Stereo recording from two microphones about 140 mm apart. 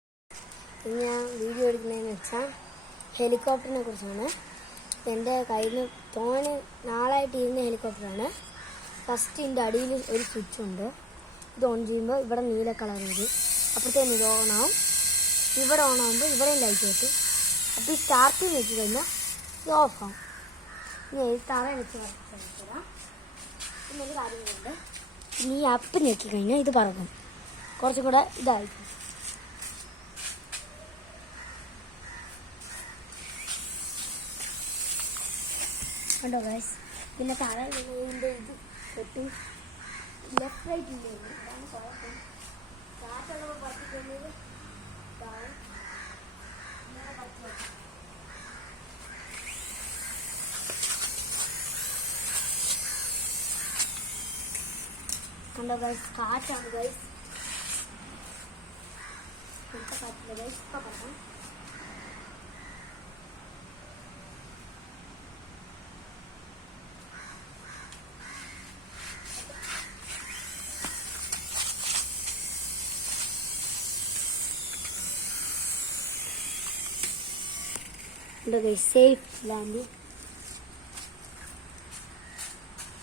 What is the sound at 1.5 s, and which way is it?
Speech, 15° left (ahead or behind).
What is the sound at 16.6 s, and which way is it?
Speech, centre (ahead or behind).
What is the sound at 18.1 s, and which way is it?
Speech, 25° left (ahead or behind).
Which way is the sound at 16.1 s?
25° left (ahead or behind).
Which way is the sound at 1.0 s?
30° left (ahead or behind).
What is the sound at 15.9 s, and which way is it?
Speech, centre (ahead or behind).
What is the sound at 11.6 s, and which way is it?
Speech, 20° left (ahead or behind).